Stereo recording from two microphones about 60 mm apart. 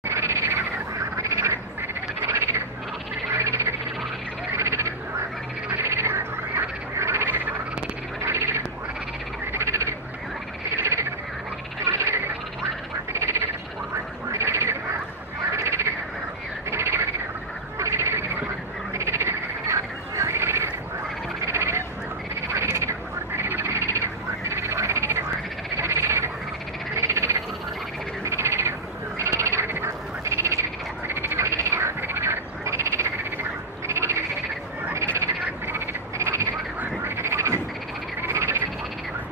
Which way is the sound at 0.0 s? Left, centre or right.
Right.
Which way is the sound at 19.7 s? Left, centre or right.
Right.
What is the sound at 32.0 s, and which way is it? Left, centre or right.
Frog, right.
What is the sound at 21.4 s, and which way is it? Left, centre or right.
Frog, right.